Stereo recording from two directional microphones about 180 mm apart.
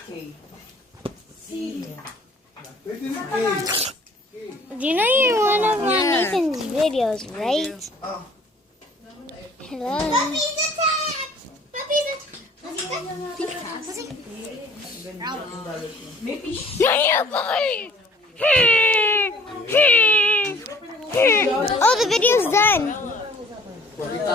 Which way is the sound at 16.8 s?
10° left (ahead or behind).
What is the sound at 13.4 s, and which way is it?
Speech, 5° left (ahead or behind).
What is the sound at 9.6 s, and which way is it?
A child's voice, 5° left (ahead or behind).